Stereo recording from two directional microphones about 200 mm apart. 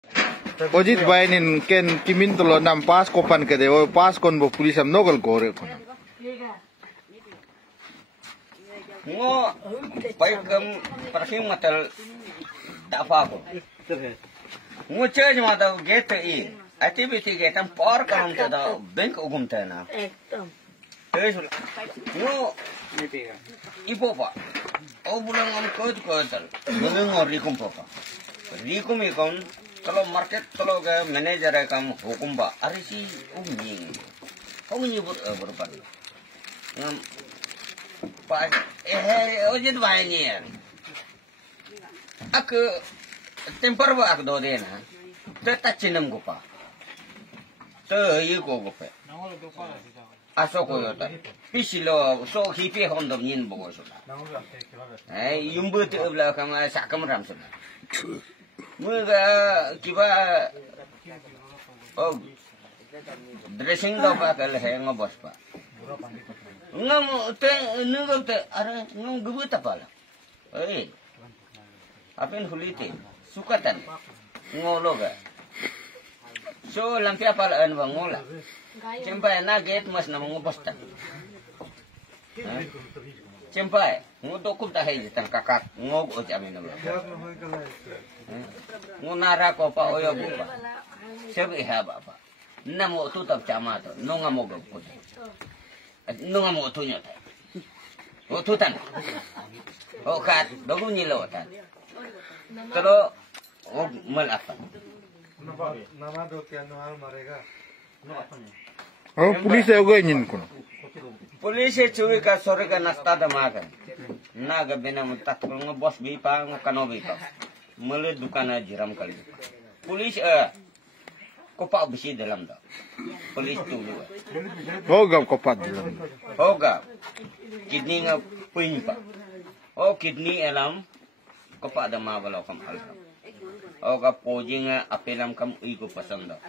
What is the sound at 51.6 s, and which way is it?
A man's voice, 20° right (ahead or behind).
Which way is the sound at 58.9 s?
20° right (ahead or behind).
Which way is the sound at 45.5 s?
20° right (ahead or behind).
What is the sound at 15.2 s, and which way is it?
A man's voice, 20° right (ahead or behind).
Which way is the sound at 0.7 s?
Centre (ahead or behind).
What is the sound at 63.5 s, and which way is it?
A man's voice, 20° right (ahead or behind).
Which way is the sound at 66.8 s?
20° right (ahead or behind).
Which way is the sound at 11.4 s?
20° right (ahead or behind).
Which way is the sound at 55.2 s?
20° right (ahead or behind).